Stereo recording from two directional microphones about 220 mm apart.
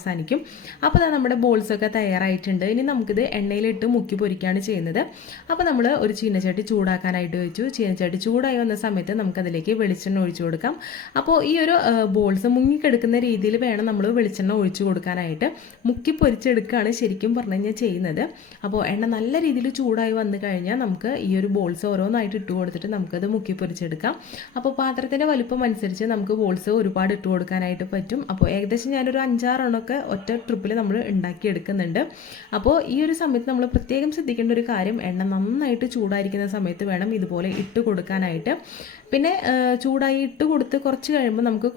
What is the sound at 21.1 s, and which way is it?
Speech, 40° left (ahead or behind).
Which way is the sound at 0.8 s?
40° left (ahead or behind).